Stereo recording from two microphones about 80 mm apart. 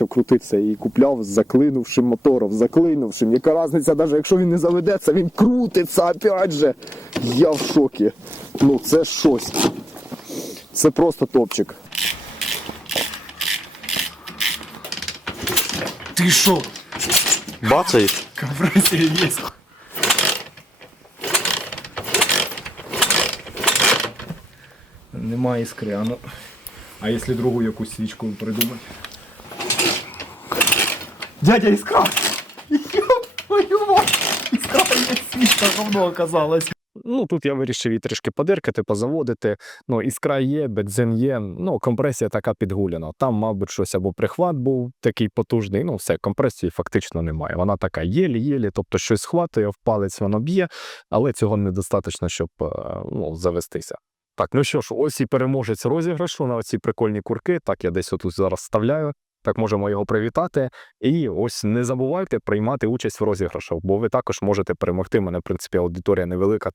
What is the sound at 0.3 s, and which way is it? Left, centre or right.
Speech, left.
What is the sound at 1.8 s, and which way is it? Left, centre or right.
Speech, left.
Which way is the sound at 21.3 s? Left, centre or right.
Centre.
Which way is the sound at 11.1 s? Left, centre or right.
Left.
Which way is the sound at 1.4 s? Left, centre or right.
Centre.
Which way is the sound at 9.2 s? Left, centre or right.
Centre.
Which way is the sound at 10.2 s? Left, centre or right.
Centre.